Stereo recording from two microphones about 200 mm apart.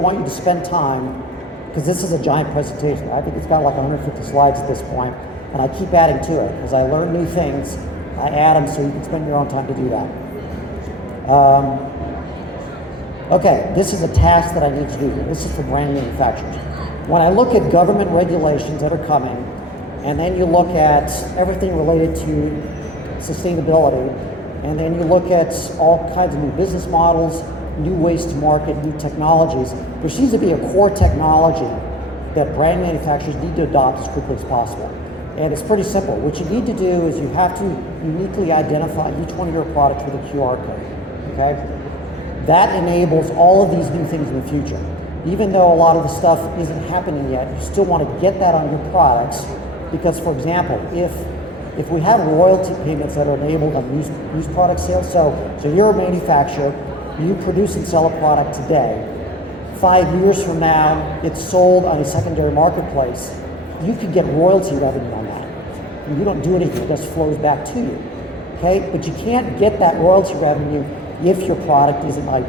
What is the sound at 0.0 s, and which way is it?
A man's voice, 30° left (ahead or behind).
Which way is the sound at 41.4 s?
25° left (ahead or behind).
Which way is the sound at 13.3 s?
25° left (ahead or behind).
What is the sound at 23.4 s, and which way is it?
A woman's voice, 25° left (ahead or behind).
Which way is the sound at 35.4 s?
25° left (ahead or behind).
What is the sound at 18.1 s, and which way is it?
A woman's voice, 25° left (ahead or behind).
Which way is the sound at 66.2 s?
25° left (ahead or behind).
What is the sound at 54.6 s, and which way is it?
A man's voice, 25° left (ahead or behind).